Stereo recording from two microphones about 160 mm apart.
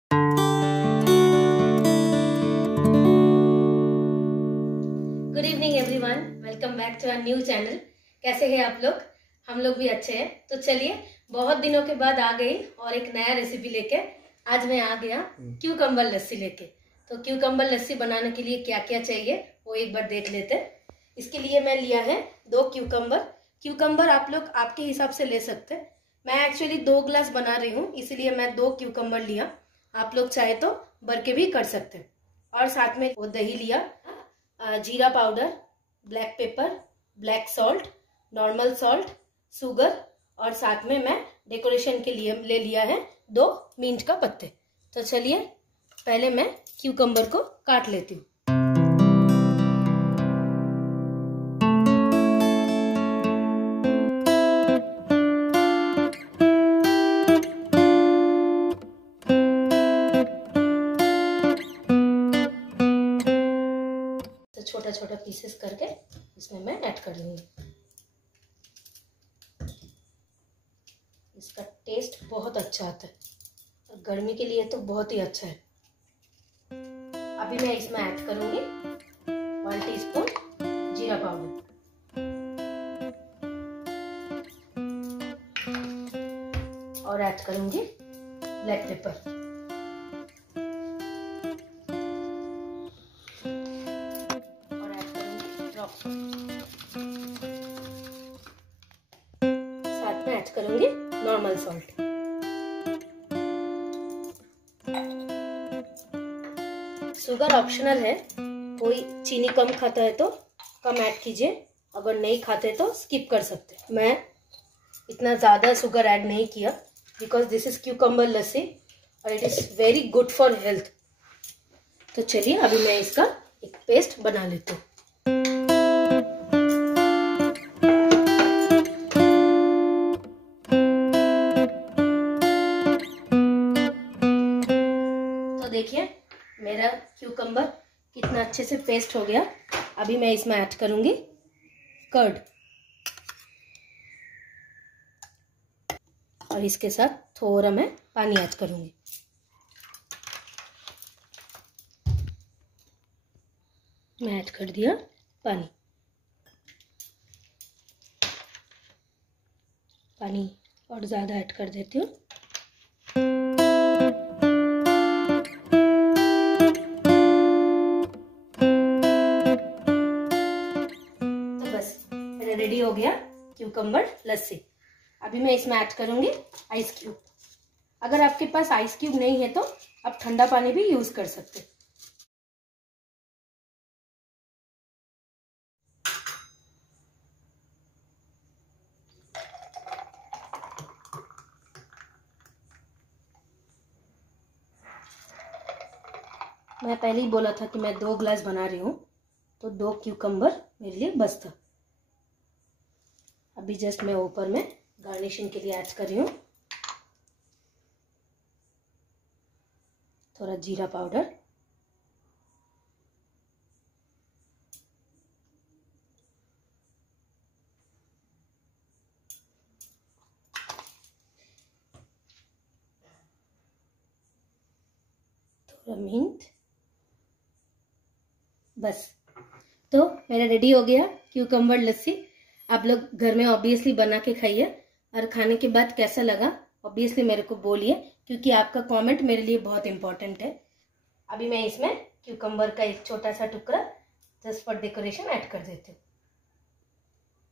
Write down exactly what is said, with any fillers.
Good evening everyone, welcome back to our new channel. कैसे हैं आप लोग? हम लोग भी अच्छे हैं। तो चलिए, बहुत दिनों के बाद आ गई और एक नया रेसिपी लेके। आज मैं आ गया क्यूकम्बर लस्सी लेके। तो क्यूकम्बर लस्सी बनाने के लिए क्या क्या चाहिए वो एक बार देख लेते हैं। इसके लिए मैं लिया है दो क्यूकम्बर। क्यूकम्बर आप लोग आपके हिसाब से ले सकते हैं। मैं एक्चुअली दो ग्लास बना रही हूँ, इसलिए मैं दो क्यूकम्बर लिया। आप लोग चाहे तो भर के भी कर सकते हैं। और साथ में वो दही लिया, जीरा powder, black pepper, black salt, normal salt, sugar, और साथ में मैं डेकोरेशन के लिए ले लिया है दो मिंट का पत्ते। तो चलिए पहले मैं क्यूकम्बर को काट लेती हूँ। तो छोटा छोटा पीसेस करके इसमें मैं ऐड कर लूंगी। इसका टेस्ट बहुत अच्छा आता है और गर्मी के लिए तो बहुत ही अच्छा है। अभी मैं इसमें ऐड करूंगी वन टीस्पून जीरा पाउडर, और ऐड करूंगी ब्लैक पेपर। और ऐड करूंगी रॉक सॉल्ट। साथ में ऐड करूंगी नॉर्मल सॉल्ट। शुगर ऑप्शनल है, कोई चीनी कम खाता है तो कम ऐड कीजिए, अगर नहीं खाते तो स्किप कर सकते। मैं इतना ज़्यादा शुगर ऐड नहीं किया बिकॉज दिस इज क्यूकम्बर लस्सी और it is very good for health. तो चलिए अभी मैं इसका एक पेस्ट बना लेती हूँ। देखिए मेरा क्यूकम्बर कितना अच्छे से पेस्ट हो गया। अभी मैं इसमें ऐड करूंगी कर्ड, और इसके साथ थोड़ा मैं पानी ऐड करूंगी। मैं ऐड कर दिया पानी। पानी और ज़्यादा ऐड कर देती हूँ। रेडी हो गया क्यूकम्बर लस्सी। अभी मैं इसमें ऐड करूंगी आइस क्यूब। अगर आपके पास आइस क्यूब नहीं है तो आप ठंडा पानी भी यूज कर सकते। मैं पहले ही बोला था कि मैं दो ग्लास बना रही हूँ, तो दो क्यूकम्बर मेरे लिए बस था। अभी जस्ट मैं ऊपर में गार्निशिंग के लिए ऐड कर रही हूँ थोड़ा जीरा पाउडर, थोड़ा मिंट, बस। तो मेरा रेडी हो गया क्यूकम्बर लस्सी। आप लोग घर में ऑब्वियसली बना के खाइए और खाने के बाद कैसा लगा ऑब्वियसली मेरे को बोलिए, क्योंकि आपका कमेंट मेरे लिए बहुत इंपॉर्टेंट है। अभी मैं इसमें क्यूकम्बर का एक छोटा सा टुकड़ा जस्ट फॉर डेकोरेशन ऐड कर देती हूँ।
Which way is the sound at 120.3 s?
30° right (ahead or behind).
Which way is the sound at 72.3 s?
35° left (ahead or behind).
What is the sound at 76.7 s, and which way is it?
Music, centre (ahead or behind).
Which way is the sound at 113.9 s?
45° right (ahead or behind).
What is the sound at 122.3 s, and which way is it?
Speech, 45° right (ahead or behind).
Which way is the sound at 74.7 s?
40° left (ahead or behind).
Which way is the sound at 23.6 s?
60° left (ahead or behind).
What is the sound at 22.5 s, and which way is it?
Speech, 45° left (ahead or behind).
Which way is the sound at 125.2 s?
Centre (ahead or behind).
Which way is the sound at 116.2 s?
30° left (ahead or behind).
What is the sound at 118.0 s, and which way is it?
A woman's voice, 35° right (ahead or behind).